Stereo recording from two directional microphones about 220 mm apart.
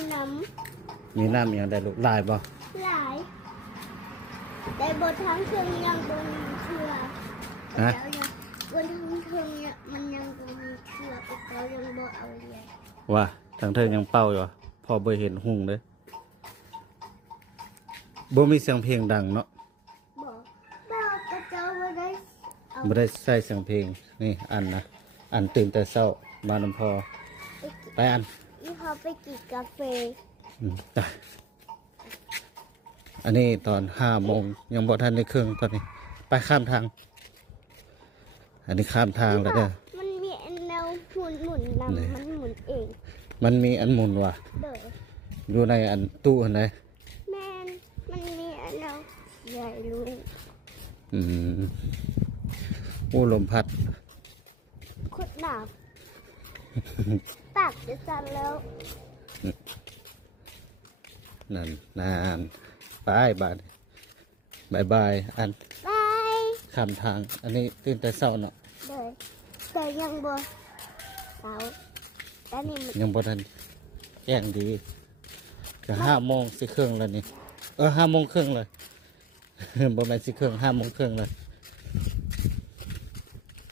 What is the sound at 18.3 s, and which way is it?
Speech, 35° right (ahead or behind).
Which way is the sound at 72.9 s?
50° right (ahead or behind).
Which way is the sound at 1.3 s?
40° right (ahead or behind).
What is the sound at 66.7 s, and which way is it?
A man's voice, 50° right (ahead or behind).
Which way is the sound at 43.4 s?
55° right (ahead or behind).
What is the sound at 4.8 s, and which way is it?
Speech, 25° left (ahead or behind).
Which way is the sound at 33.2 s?
55° right (ahead or behind).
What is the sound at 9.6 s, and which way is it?
A child's voice, 40° left (ahead or behind).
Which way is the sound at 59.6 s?
35° left (ahead or behind).